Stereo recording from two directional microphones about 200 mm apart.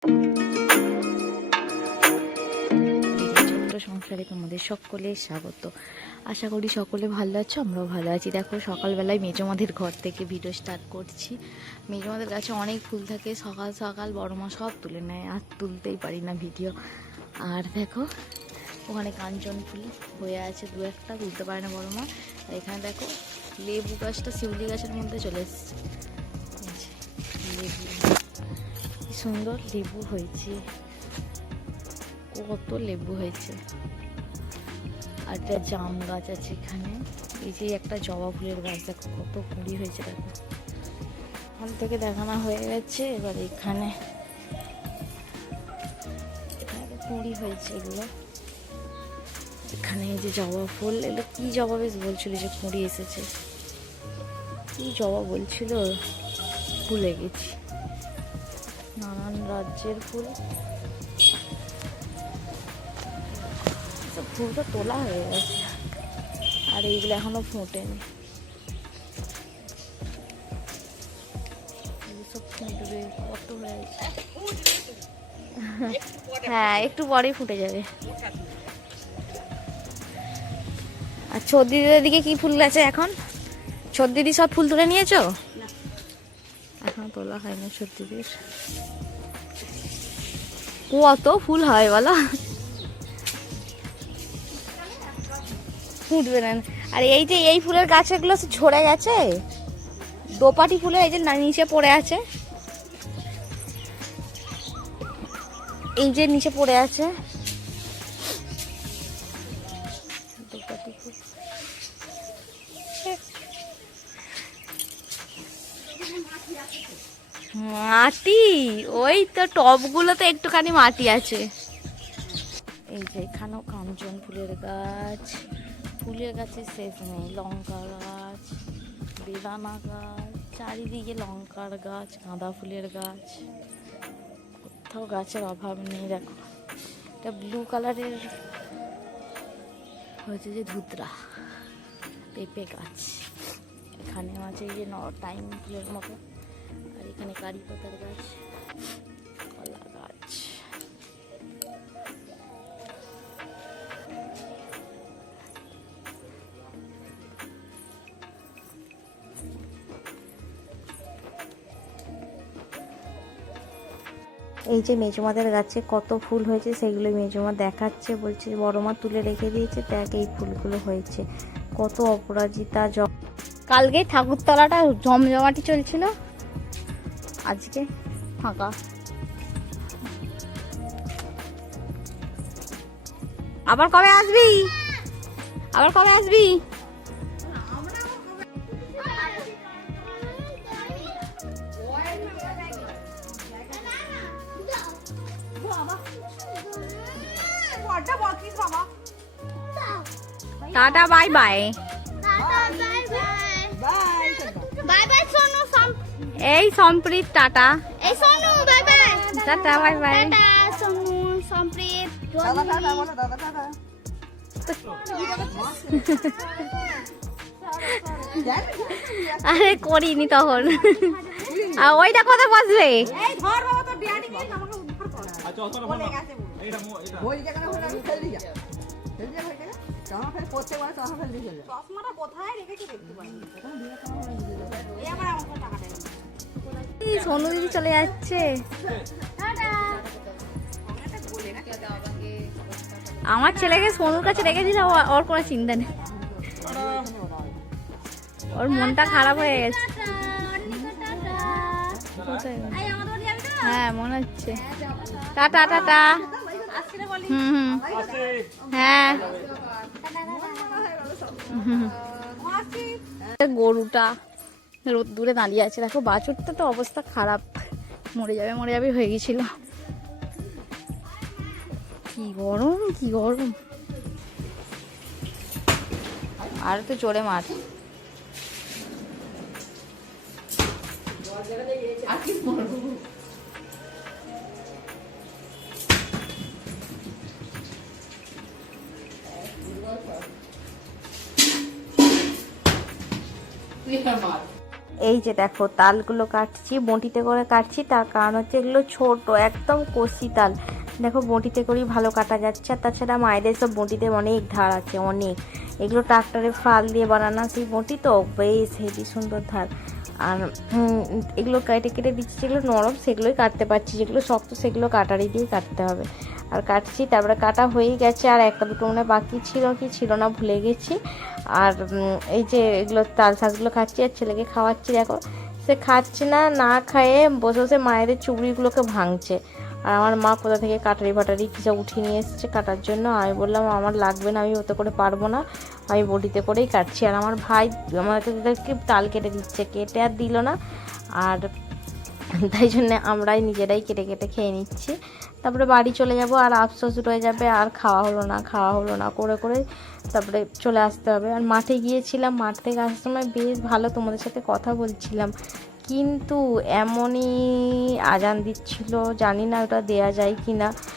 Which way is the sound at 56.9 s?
Centre (ahead or behind).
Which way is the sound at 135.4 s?
5° left (ahead or behind).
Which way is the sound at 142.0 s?
5° left (ahead or behind).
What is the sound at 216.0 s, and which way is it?
Speech, 15° left (ahead or behind).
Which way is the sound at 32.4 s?
Centre (ahead or behind).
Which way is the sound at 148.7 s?
5° left (ahead or behind).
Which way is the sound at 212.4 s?
15° left (ahead or behind).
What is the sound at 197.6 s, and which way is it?
Children playing, 20° left (ahead or behind).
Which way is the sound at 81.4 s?
15° left (ahead or behind).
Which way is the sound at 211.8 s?
35° left (ahead or behind).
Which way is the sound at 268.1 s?
15° right (ahead or behind).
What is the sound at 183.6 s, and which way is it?
A woman's voice, 10° left (ahead or behind).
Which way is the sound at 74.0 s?
30° right (ahead or behind).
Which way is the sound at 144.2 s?
10° left (ahead or behind).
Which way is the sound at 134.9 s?
5° left (ahead or behind).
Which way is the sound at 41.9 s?
15° left (ahead or behind).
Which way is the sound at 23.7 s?
Centre (ahead or behind).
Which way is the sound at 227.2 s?
35° left (ahead or behind).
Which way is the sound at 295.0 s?
10° left (ahead or behind).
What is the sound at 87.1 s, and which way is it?
Snake, 10° left (ahead or behind).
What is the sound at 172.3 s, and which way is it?
A woman's voice, 15° left (ahead or behind).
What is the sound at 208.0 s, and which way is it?
A child's voice, 30° left (ahead or behind).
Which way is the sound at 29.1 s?
5° left (ahead or behind).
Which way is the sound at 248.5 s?
5° left (ahead or behind).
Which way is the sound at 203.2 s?
60° left (ahead or behind).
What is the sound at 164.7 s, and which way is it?
A woman's voice, 15° left (ahead or behind).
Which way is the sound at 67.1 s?
Centre (ahead or behind).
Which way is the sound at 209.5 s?
Centre (ahead or behind).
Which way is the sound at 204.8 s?
40° left (ahead or behind).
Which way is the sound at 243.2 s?
10° left (ahead or behind).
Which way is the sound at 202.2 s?
60° left (ahead or behind).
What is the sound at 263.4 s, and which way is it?
Speech, 20° left (ahead or behind).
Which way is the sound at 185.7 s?
30° left (ahead or behind).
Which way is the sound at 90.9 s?
5° left (ahead or behind).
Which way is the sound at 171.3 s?
15° left (ahead or behind).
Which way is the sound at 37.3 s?
Centre (ahead or behind).